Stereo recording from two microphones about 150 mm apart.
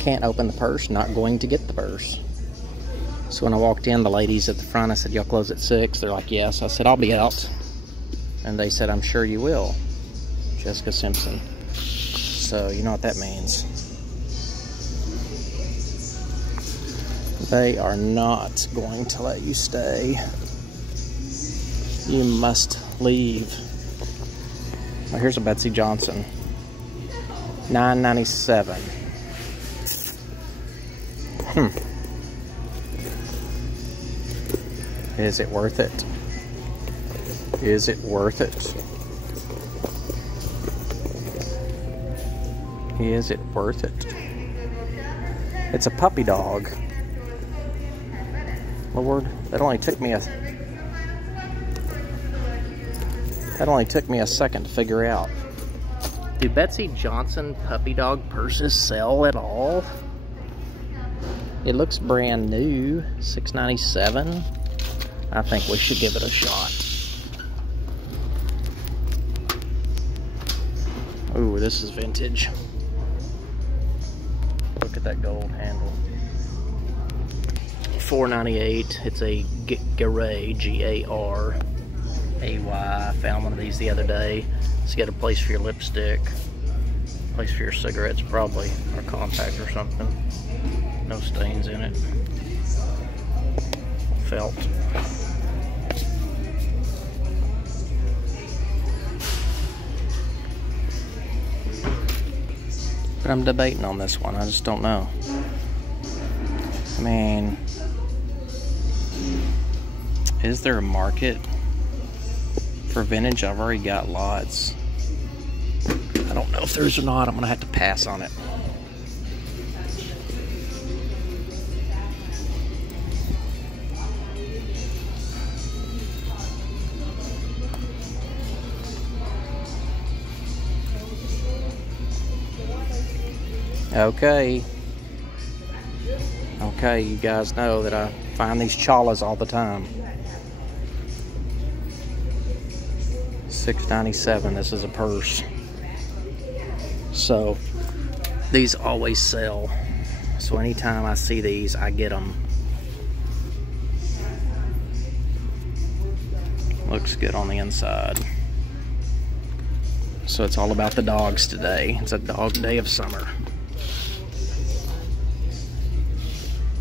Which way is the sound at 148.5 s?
20° right (ahead or behind).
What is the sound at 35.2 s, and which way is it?
Speech, 20° right (ahead or behind).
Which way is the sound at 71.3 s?
15° right (ahead or behind).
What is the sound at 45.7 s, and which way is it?
Speech, 15° right (ahead or behind).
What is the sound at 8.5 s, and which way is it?
Speech, 25° right (ahead or behind).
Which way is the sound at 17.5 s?
25° right (ahead or behind).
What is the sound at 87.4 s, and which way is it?
Speech, 15° right (ahead or behind).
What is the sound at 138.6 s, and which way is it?
Speech, 20° right (ahead or behind).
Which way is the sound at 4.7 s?
20° right (ahead or behind).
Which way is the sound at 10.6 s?
30° right (ahead or behind).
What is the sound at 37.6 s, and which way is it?
Speech, 20° right (ahead or behind).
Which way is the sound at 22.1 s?
30° right (ahead or behind).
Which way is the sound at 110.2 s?
15° right (ahead or behind).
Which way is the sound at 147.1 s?
35° right (ahead or behind).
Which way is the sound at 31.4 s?
15° right (ahead or behind).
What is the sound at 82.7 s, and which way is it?
Speech, centre (ahead or behind).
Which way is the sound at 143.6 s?
20° right (ahead or behind).